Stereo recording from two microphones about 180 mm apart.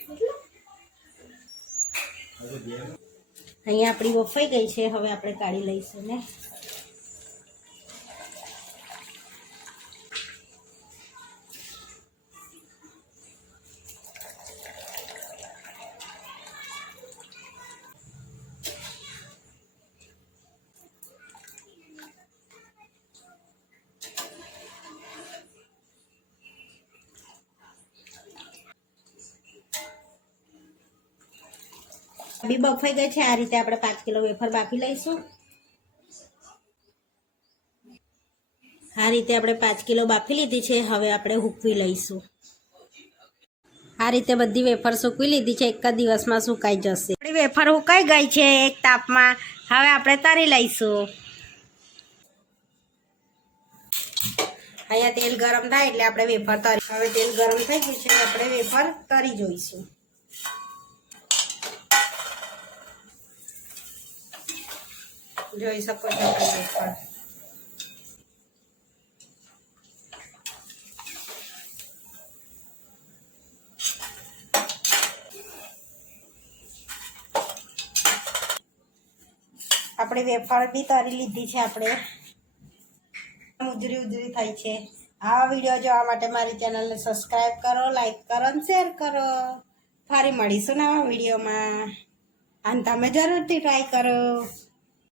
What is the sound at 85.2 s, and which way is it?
A woman's voice, 25° right (ahead or behind).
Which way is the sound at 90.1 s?
55° right (ahead or behind).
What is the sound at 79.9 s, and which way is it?
A woman's voice, 20° right (ahead or behind).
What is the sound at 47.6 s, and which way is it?
Speech, 5° left (ahead or behind).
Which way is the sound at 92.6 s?
60° right (ahead or behind).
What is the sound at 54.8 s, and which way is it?
A woman's voice, 65° right (ahead or behind).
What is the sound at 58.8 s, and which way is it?
A woman's voice, 65° right (ahead or behind).